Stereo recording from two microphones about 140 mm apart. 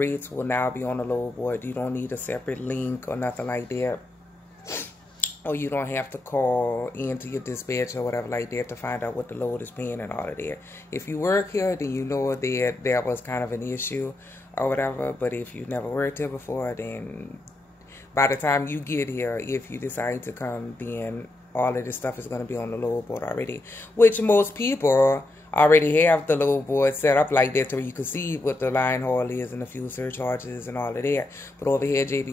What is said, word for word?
Rates will now be on the load board. You don't need a separate link or nothing like that. Or you don't have to call into your dispatch or whatever like that to find out what the load is paying and all of that. If you work here, then you know that that was kind of an issue or whatever. But if you never worked here before, then by the time you get here, if you decide to come, then all of this stuff is going to be on the load board already. Which most people already have the load board set up like that, so you can see what the line haul is and the fuel surcharges and all of that. But over here, J B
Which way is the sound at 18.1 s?
20° left (ahead or behind).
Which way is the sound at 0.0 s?
15° left (ahead or behind).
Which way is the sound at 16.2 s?
15° left (ahead or behind).